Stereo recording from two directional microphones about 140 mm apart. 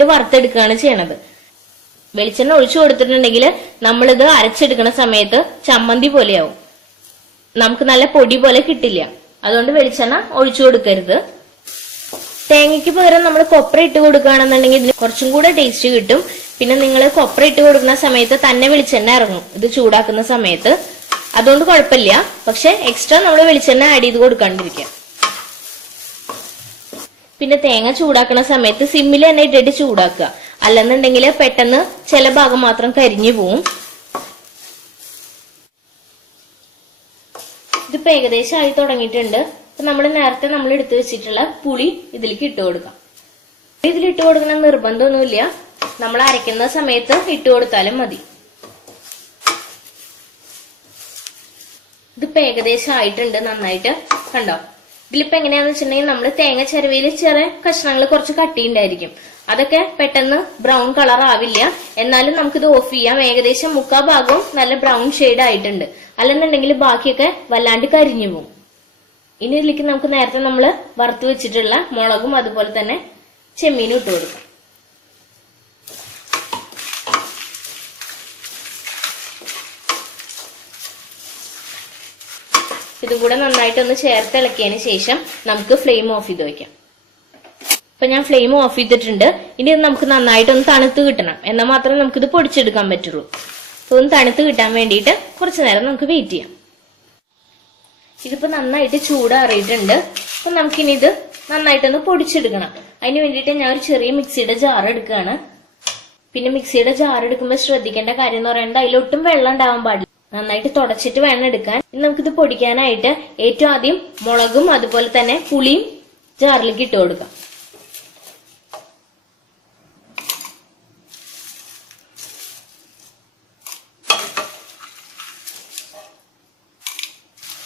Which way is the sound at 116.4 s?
50° left (ahead or behind).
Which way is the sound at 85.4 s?
55° left (ahead or behind).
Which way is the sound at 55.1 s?
75° left (ahead or behind).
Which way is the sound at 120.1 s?
55° left (ahead or behind).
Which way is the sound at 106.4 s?
55° left (ahead or behind).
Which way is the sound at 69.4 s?
65° left (ahead or behind).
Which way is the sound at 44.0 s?
60° left (ahead or behind).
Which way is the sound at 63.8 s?
75° left (ahead or behind).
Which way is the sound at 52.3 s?
80° left.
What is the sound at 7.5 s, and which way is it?
A woman's voice, 50° right (ahead or behind).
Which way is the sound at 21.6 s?
50° right (ahead or behind).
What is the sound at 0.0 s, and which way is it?
A woman's voice, 50° right (ahead or behind).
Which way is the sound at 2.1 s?
45° right (ahead or behind).